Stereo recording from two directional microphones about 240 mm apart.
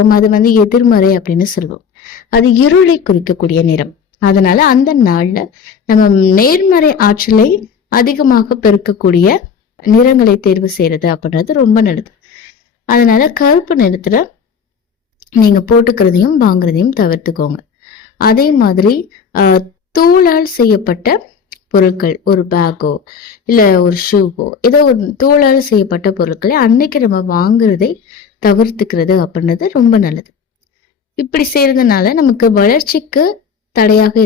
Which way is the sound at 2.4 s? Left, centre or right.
Left.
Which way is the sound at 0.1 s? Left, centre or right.
Left.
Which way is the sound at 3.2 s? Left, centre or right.
Left.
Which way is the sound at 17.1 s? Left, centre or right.
Left.